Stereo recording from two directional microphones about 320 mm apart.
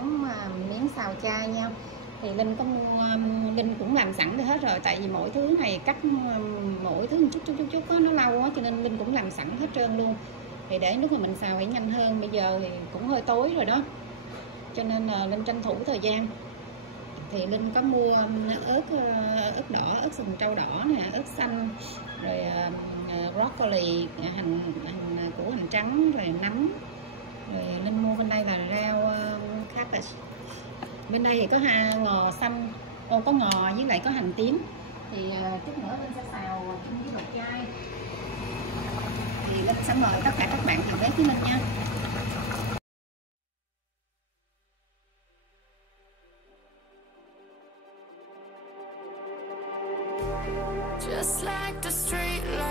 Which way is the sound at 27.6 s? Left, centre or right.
Centre.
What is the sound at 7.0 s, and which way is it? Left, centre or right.
A woman's voice, right.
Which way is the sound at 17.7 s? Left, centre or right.
Right.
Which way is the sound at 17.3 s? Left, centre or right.
Centre.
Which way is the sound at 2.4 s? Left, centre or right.
Centre.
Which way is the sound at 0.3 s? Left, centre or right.
Centre.